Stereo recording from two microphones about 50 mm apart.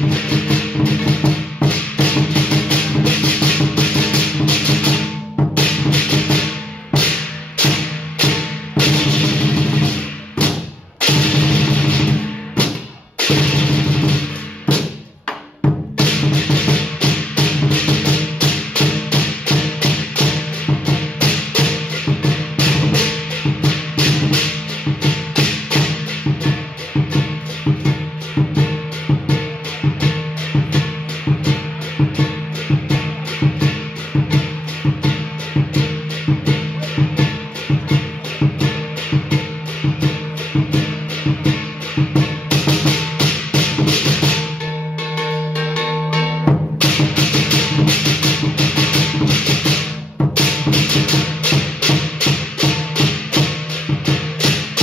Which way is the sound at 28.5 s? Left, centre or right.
Left.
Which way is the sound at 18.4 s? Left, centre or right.
Left.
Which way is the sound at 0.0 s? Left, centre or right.
Left.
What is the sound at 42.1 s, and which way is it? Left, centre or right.
Music, left.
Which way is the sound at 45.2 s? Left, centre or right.
Centre.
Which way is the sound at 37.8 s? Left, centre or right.
Left.